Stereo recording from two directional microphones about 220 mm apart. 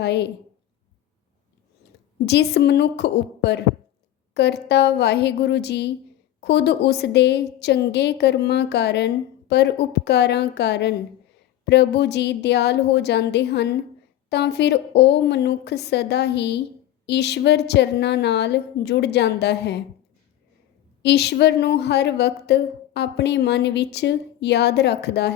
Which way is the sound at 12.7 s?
50° left (ahead or behind).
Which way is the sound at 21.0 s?
50° left (ahead or behind).